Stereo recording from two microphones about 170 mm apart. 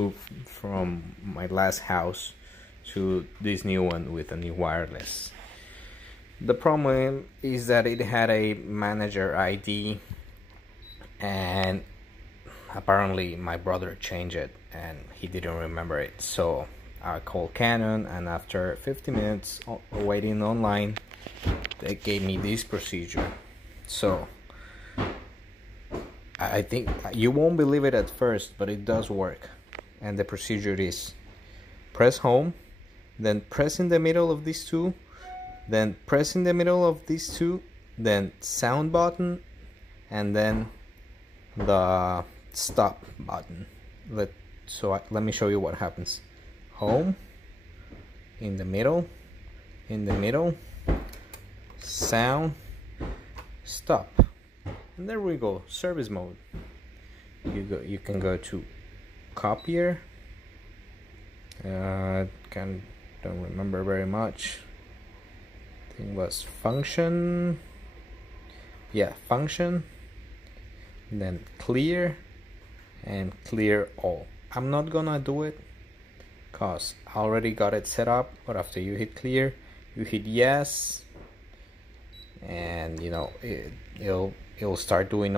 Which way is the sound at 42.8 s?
10° right (ahead or behind).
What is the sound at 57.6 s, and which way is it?
Speech, 10° right (ahead or behind).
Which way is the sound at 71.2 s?
5° right (ahead or behind).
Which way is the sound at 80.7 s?
30° right (ahead or behind).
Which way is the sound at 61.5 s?
10° right (ahead or behind).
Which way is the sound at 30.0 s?
15° right (ahead or behind).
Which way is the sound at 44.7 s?
25° right (ahead or behind).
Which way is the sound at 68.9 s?
10° right (ahead or behind).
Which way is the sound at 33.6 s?
20° right (ahead or behind).